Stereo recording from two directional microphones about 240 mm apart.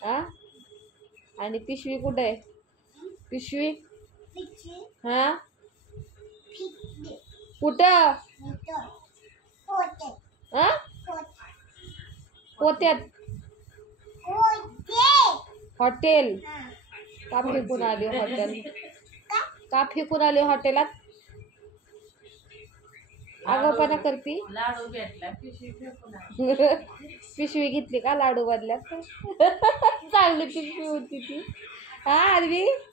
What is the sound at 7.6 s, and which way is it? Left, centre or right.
A woman's voice, left.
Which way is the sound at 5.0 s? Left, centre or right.
Left.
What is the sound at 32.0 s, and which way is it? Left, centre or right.
Speech, left.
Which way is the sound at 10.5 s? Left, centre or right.
Left.